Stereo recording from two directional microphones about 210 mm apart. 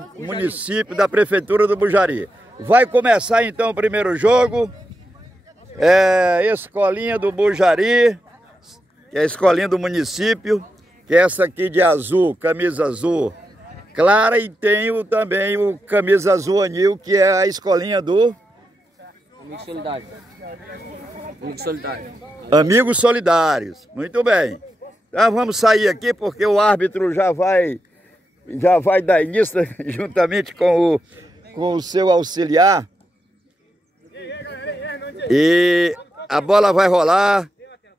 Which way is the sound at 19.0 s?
55° right (ahead or behind).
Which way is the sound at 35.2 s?
Centre (ahead or behind).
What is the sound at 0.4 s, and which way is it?
Speech, 5° right (ahead or behind).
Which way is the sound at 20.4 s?
55° right (ahead or behind).